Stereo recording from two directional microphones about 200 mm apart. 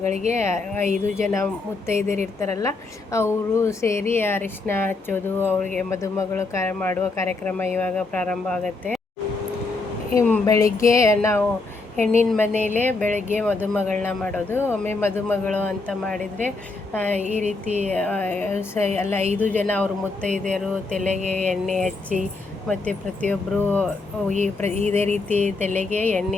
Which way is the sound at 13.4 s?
10° left (ahead or behind).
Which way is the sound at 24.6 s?
35° right (ahead or behind).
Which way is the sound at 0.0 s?
35° right (ahead or behind).